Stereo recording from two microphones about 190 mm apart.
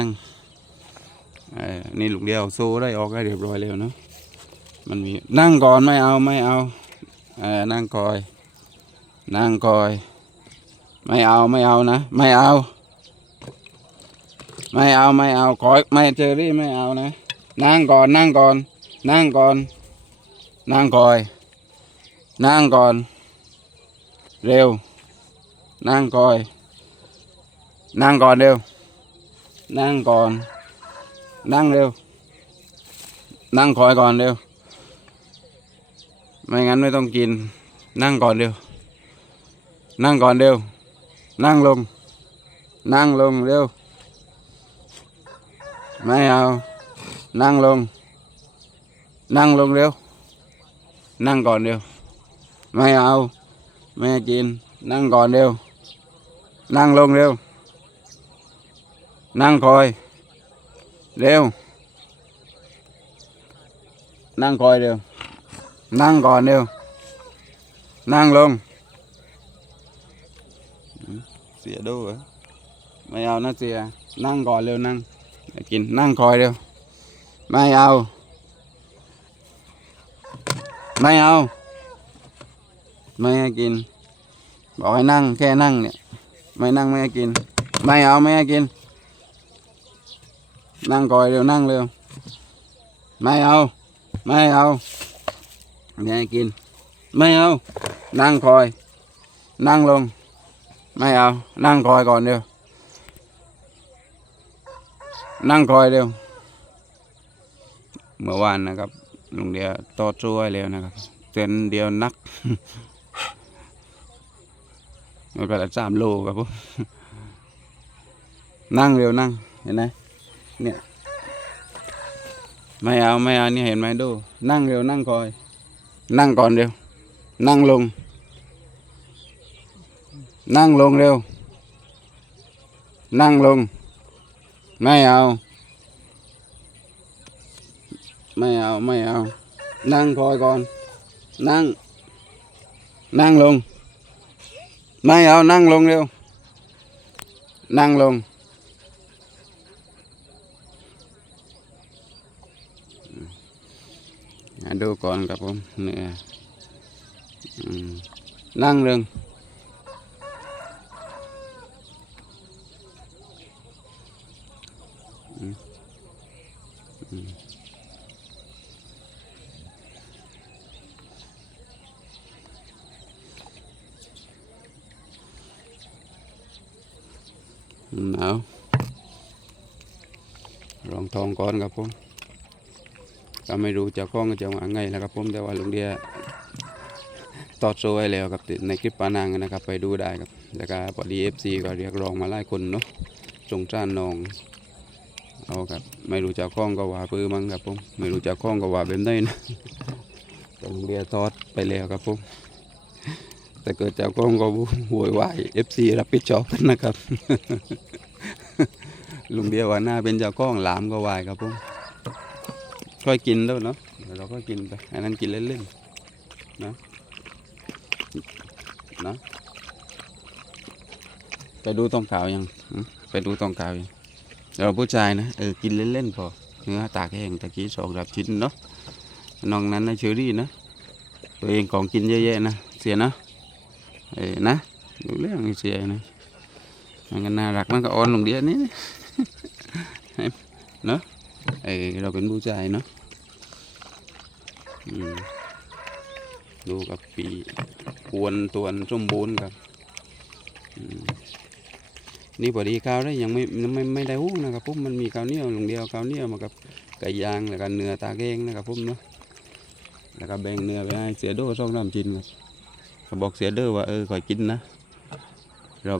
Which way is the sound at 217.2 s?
5° right (ahead or behind).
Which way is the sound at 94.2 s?
25° right (ahead or behind).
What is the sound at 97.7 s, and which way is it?
Speech, 15° right (ahead or behind).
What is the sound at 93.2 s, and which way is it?
Speech, 25° right (ahead or behind).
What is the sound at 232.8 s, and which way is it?
Speech, centre (ahead or behind).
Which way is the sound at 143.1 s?
40° right (ahead or behind).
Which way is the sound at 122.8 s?
5° right (ahead or behind).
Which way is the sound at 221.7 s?
30° left (ahead or behind).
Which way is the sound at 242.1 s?
20° right (ahead or behind).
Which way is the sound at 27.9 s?
15° right (ahead or behind).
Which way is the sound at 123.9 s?
25° right (ahead or behind).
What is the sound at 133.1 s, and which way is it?
Speech, 10° left (ahead or behind).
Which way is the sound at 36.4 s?
10° right (ahead or behind).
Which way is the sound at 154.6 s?
20° left (ahead or behind).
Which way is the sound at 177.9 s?
25° right (ahead or behind).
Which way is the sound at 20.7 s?
40° right (ahead or behind).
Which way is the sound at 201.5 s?
Centre (ahead or behind).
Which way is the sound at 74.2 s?
35° right (ahead or behind).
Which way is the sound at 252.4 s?
Centre (ahead or behind).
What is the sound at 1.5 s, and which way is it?
Speech, centre (ahead or behind).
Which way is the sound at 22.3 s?
25° right (ahead or behind).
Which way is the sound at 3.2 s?
25° right (ahead or behind).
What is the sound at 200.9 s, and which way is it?
Speech, 20° left (ahead or behind).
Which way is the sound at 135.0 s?
25° right (ahead or behind).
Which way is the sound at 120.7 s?
65° left (ahead or behind).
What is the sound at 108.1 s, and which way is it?
Speech, 10° left (ahead or behind).